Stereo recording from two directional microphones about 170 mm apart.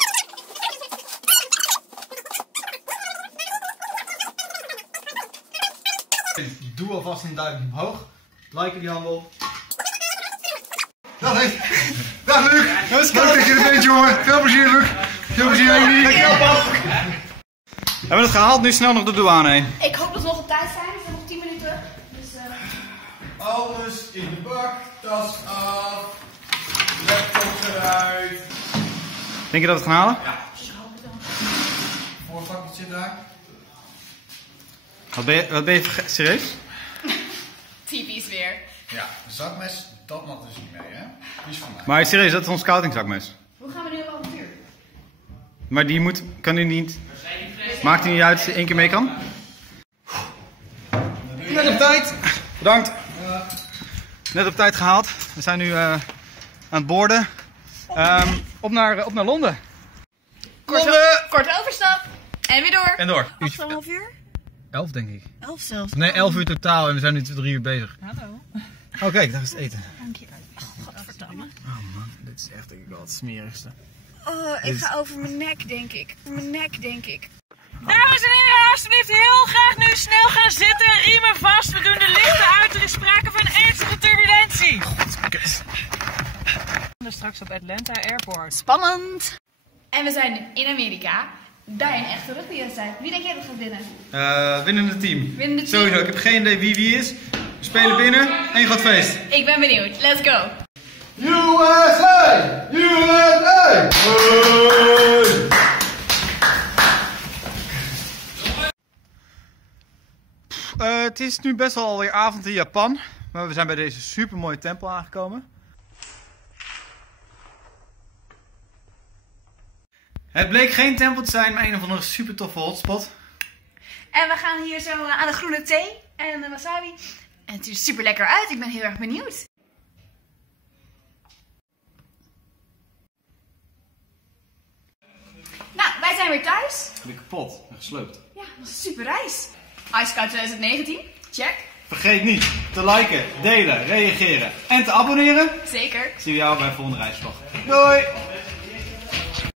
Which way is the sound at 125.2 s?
5° left (ahead or behind).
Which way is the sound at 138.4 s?
Centre (ahead or behind).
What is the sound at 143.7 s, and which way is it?
A man's voice, 15° right (ahead or behind).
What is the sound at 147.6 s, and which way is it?
A man's voice, 25° right (ahead or behind).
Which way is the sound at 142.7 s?
25° right (ahead or behind).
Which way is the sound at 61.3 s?
10° right (ahead or behind).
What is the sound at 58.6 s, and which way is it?
A man's voice, centre (ahead or behind).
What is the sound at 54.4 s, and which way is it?
Speech, 10° right (ahead or behind).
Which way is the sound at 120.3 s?
20° right (ahead or behind).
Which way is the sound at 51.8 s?
15° right (ahead or behind).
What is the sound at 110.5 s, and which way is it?
Speech, 10° right (ahead or behind).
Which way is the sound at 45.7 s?
Centre (ahead or behind).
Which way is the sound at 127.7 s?
10° left (ahead or behind).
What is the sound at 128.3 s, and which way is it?
A woman's voice, 5° left (ahead or behind).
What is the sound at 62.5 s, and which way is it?
Speech, 20° right (ahead or behind).